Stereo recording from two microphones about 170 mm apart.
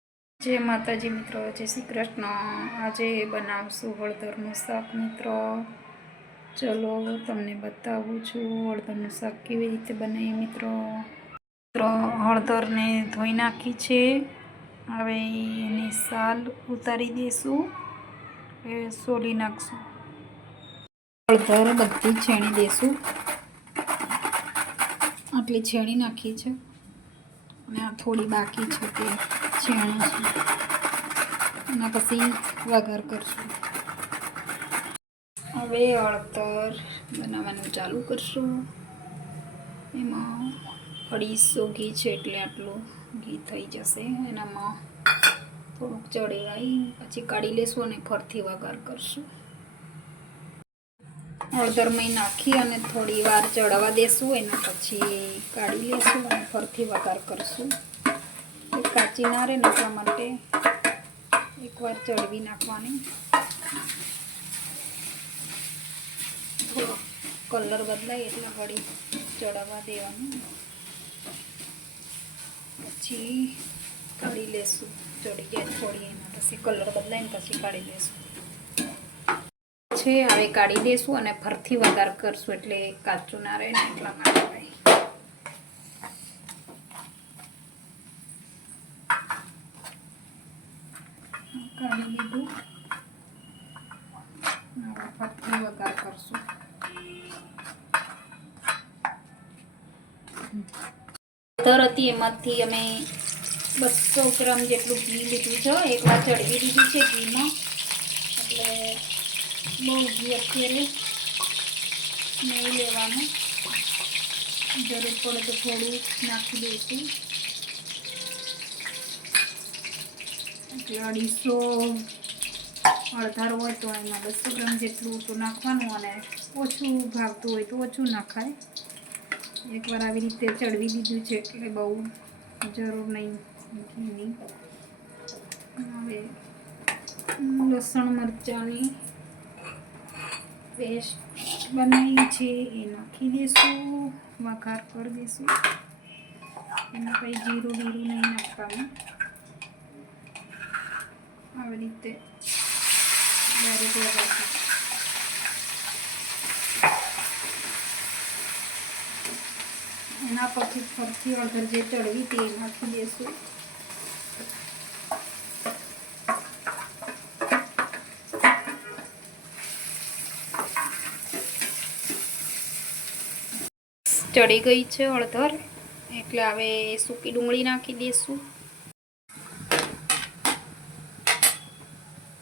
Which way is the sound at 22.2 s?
50° right (ahead or behind).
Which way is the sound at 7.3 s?
15° right (ahead or behind).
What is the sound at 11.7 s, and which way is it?
A woman's voice, 5° right (ahead or behind).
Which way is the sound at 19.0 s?
5° right (ahead or behind).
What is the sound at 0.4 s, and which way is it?
A woman's voice, 10° right (ahead or behind).